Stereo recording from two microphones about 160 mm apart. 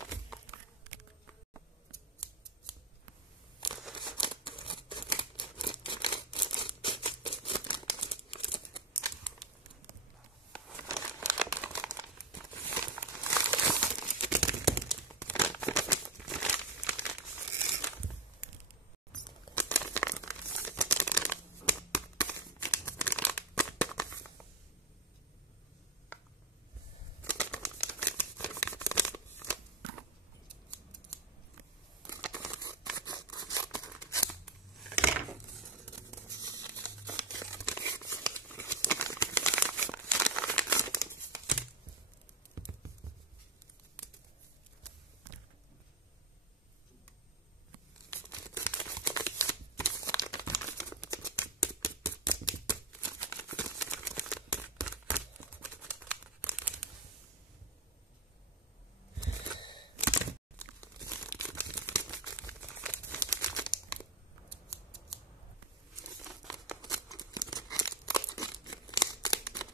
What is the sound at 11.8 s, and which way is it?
Crumpling, 10° right (ahead or behind).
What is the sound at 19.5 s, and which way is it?
Crumpling, 10° left (ahead or behind).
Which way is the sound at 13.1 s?
15° right (ahead or behind).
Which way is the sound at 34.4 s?
Centre (ahead or behind).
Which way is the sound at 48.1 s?
15° left (ahead or behind).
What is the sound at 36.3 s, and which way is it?
Crumpling, 20° right (ahead or behind).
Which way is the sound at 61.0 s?
15° left (ahead or behind).